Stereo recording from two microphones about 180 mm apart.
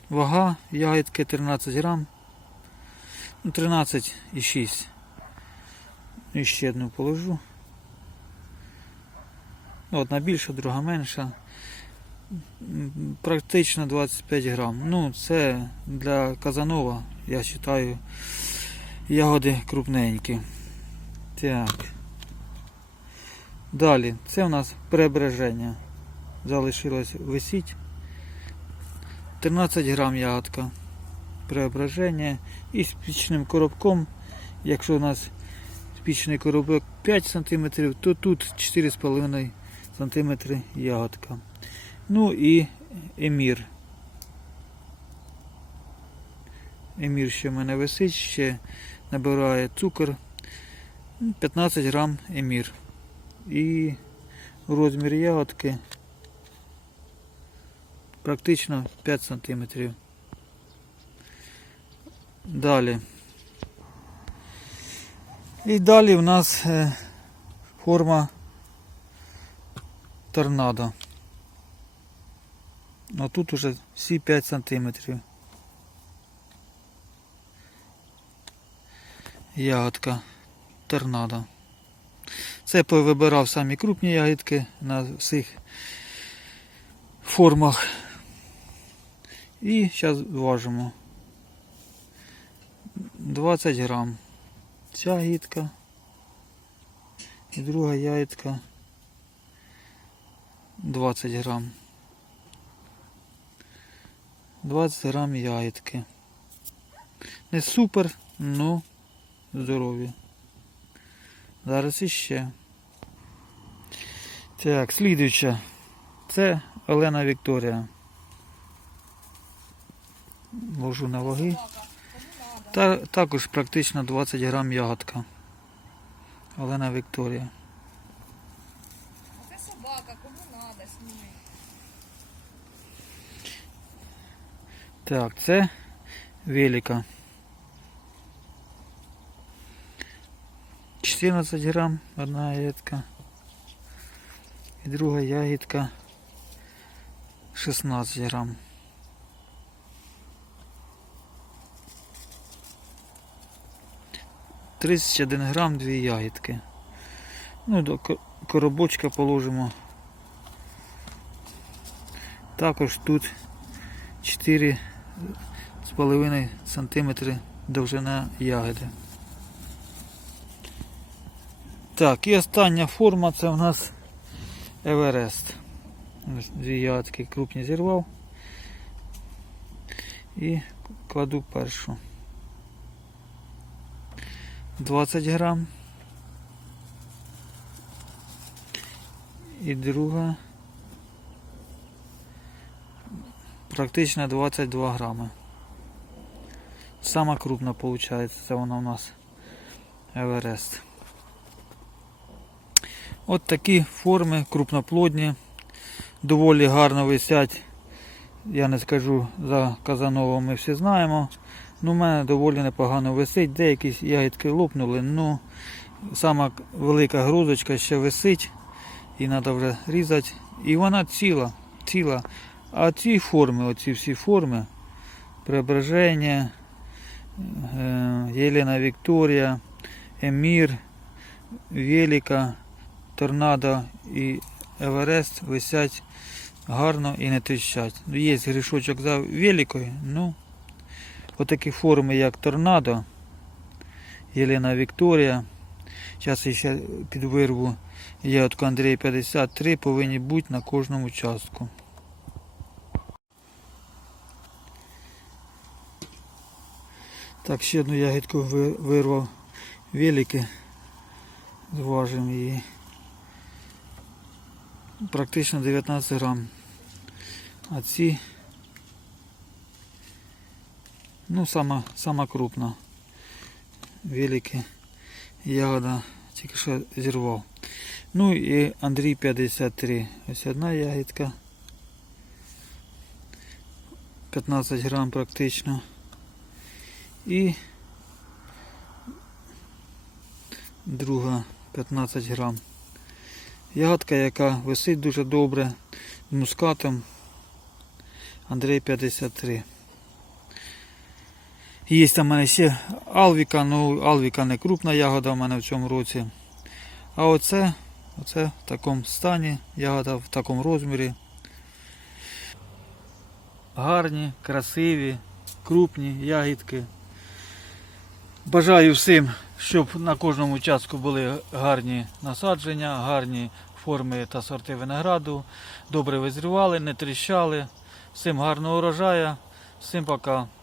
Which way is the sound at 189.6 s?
10° left (ahead or behind).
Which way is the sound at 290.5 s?
5° left (ahead or behind).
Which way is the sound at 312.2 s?
10° left (ahead or behind).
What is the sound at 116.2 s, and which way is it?
Speech, 10° left (ahead or behind).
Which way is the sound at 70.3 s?
10° left (ahead or behind).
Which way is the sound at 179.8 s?
10° left (ahead or behind).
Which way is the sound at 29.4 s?
10° left (ahead or behind).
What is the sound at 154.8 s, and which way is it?
Speech, 5° left (ahead or behind).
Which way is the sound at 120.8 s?
10° left (ahead or behind).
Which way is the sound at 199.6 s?
10° left (ahead or behind).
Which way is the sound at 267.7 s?
10° left (ahead or behind).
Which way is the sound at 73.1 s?
10° left (ahead or behind).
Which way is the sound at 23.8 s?
10° left (ahead or behind).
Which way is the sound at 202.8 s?
10° left (ahead or behind).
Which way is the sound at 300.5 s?
5° left (ahead or behind).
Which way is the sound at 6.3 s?
15° left (ahead or behind).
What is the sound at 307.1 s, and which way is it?
Speech, 10° left (ahead or behind).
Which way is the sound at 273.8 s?
10° left (ahead or behind).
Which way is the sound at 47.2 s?
10° left (ahead or behind).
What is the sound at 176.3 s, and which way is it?
Speech, 10° left (ahead or behind).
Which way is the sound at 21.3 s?
10° left (ahead or behind).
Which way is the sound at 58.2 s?
10° left (ahead or behind).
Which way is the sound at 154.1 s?
5° left (ahead or behind).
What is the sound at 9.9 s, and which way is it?
Speech, 10° left (ahead or behind).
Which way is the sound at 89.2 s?
10° left (ahead or behind).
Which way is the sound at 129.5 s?
65° left (ahead or behind).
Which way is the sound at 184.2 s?
5° left (ahead or behind).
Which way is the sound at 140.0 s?
5° left (ahead or behind).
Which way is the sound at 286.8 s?
5° left (ahead or behind).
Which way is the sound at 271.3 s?
5° left (ahead or behind).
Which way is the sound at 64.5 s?
10° left (ahead or behind).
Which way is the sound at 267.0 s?
5° left (ahead or behind).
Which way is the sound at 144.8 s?
10° left (ahead or behind).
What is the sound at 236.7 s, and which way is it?
Speech, 10° left (ahead or behind).